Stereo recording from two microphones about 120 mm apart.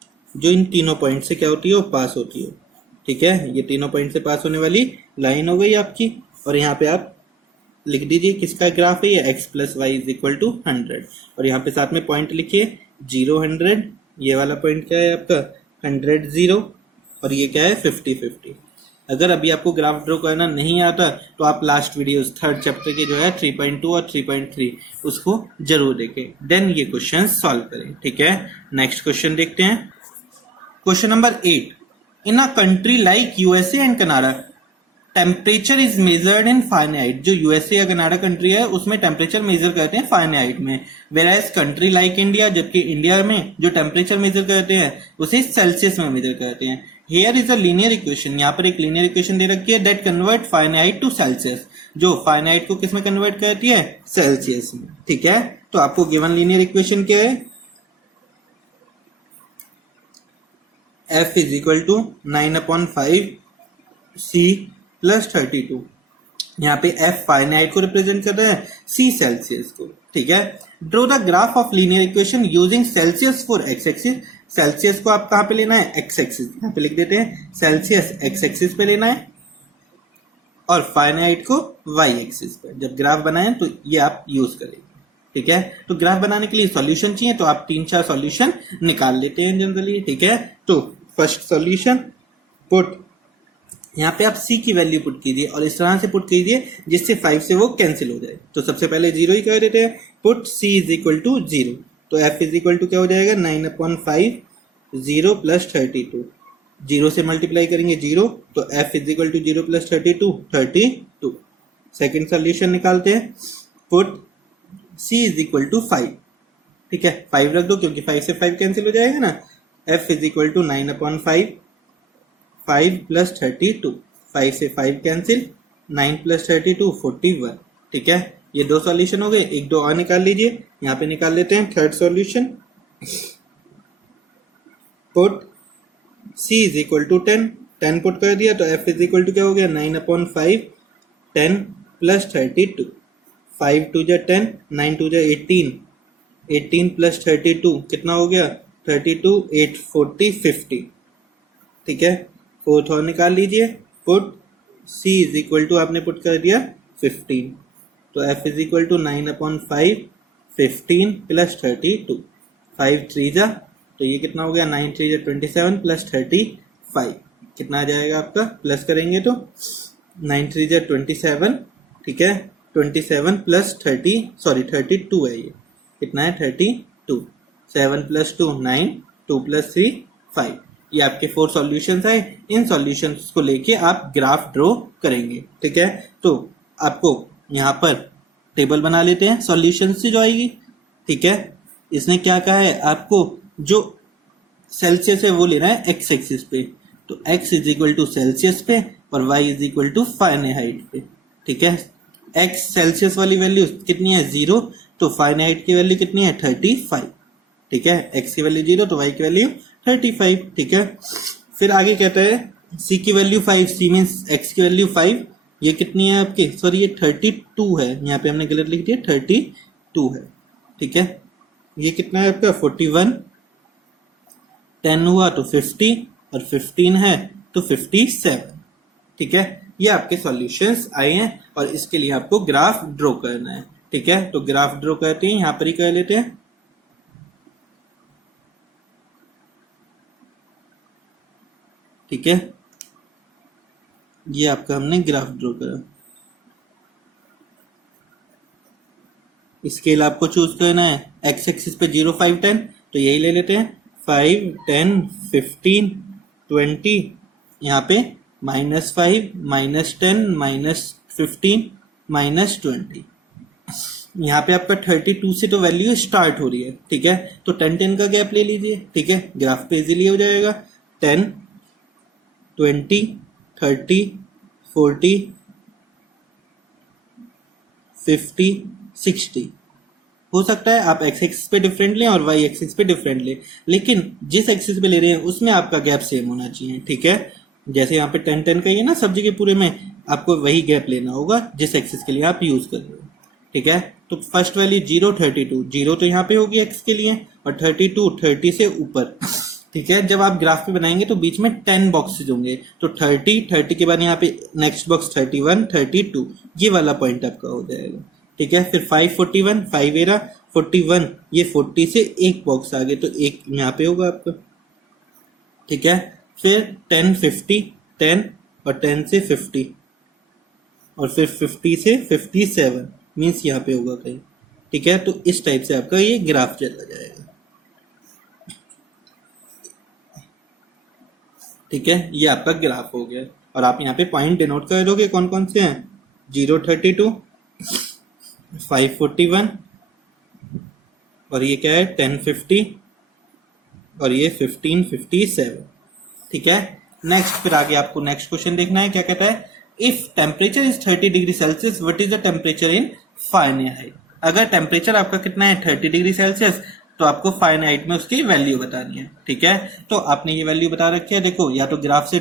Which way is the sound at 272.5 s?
50° right (ahead or behind).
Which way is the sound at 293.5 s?
35° right (ahead or behind).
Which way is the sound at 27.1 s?
50° right (ahead or behind).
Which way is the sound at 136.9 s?
25° right (ahead or behind).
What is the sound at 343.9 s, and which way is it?
Speech, 50° right (ahead or behind).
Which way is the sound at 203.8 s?
30° right (ahead or behind).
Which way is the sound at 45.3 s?
35° right (ahead or behind).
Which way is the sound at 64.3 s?
30° right (ahead or behind).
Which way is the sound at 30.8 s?
35° right (ahead or behind).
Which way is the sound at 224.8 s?
40° right (ahead or behind).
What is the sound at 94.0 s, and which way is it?
Speech, 30° right (ahead or behind).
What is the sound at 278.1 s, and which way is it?
Speech, 50° right (ahead or behind).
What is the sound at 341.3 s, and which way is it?
Speech, 45° right (ahead or behind).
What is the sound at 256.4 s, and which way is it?
Speech, 60° right (ahead or behind).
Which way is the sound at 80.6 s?
35° right (ahead or behind).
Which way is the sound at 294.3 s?
40° right (ahead or behind).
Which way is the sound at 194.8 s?
30° right (ahead or behind).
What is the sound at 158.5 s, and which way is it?
Speech, 25° right (ahead or behind).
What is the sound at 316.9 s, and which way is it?
Speech, 40° right (ahead or behind).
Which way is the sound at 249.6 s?
55° right (ahead or behind).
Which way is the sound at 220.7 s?
35° right (ahead or behind).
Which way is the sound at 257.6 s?
40° right (ahead or behind).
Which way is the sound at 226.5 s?
40° right (ahead or behind).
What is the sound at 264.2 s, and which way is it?
Speech, 35° right (ahead or behind).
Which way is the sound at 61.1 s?
30° right (ahead or behind).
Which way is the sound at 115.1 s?
25° right (ahead or behind).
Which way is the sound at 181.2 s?
35° right (ahead or behind).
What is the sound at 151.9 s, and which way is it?
Speech, 30° right (ahead or behind).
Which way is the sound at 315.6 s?
40° right (ahead or behind).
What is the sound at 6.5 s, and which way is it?
Speech, 50° right (ahead or behind).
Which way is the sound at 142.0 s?
25° right (ahead or behind).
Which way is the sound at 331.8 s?
35° right (ahead or behind).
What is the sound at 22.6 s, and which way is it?
Speech, 35° right (ahead or behind).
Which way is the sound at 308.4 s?
35° right (ahead or behind).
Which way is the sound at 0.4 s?
50° right (ahead or behind).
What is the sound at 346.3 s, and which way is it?
Speech, 40° right (ahead or behind).